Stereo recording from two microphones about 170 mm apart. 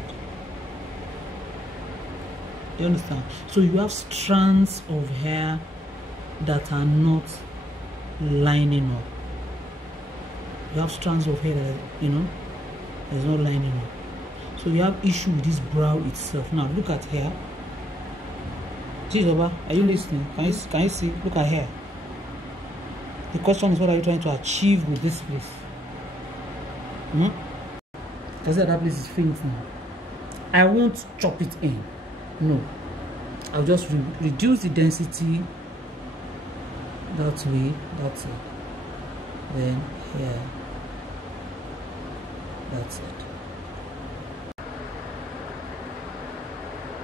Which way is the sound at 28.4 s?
65° right (ahead or behind).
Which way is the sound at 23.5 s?
40° right (ahead or behind).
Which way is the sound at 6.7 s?
35° right (ahead or behind).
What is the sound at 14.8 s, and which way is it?
Speech, 40° right (ahead or behind).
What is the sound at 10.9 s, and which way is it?
Speech, 40° right (ahead or behind).